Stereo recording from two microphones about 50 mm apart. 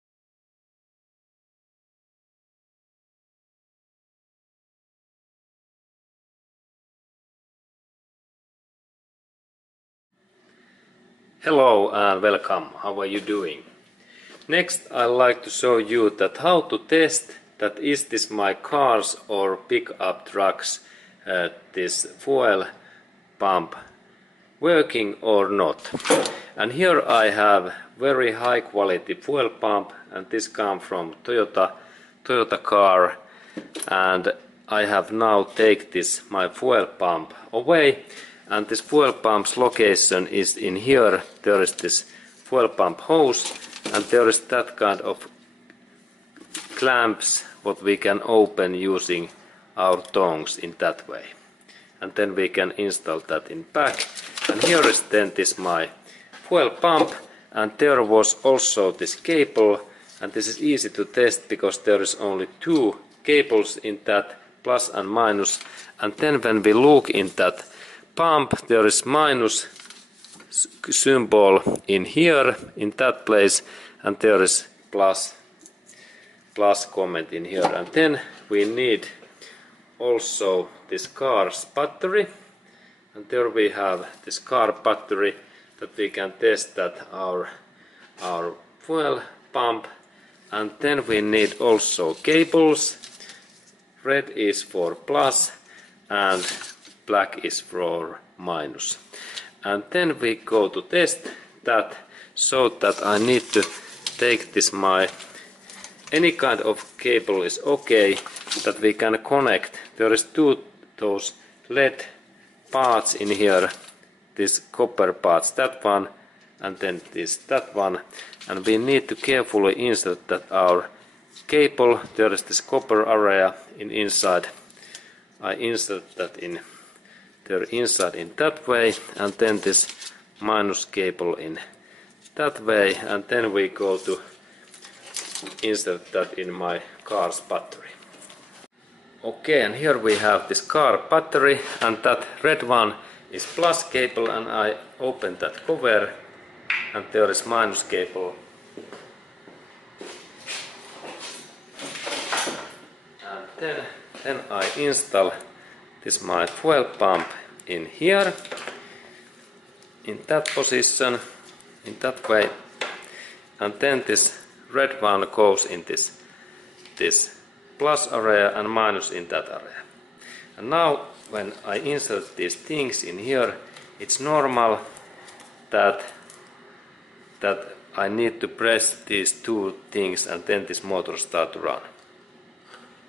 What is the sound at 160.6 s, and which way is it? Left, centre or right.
A man's voice, left.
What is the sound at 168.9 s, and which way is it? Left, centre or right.
A man's voice, left.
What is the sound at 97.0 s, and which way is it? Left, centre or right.
Speech, centre.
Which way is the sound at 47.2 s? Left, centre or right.
Left.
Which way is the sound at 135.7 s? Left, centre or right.
Centre.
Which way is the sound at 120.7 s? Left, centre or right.
Centre.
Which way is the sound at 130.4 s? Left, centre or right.
Centre.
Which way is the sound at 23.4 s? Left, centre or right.
Centre.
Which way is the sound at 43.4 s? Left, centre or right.
Centre.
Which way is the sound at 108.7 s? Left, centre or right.
Left.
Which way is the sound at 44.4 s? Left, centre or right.
Left.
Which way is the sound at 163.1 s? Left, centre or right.
Left.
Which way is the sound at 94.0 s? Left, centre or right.
Centre.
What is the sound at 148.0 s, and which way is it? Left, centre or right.
Speech, centre.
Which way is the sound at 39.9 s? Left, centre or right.
Left.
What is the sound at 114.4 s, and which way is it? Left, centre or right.
Speech, left.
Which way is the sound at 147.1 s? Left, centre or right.
Left.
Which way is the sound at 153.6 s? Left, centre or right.
Centre.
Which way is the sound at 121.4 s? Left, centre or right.
Left.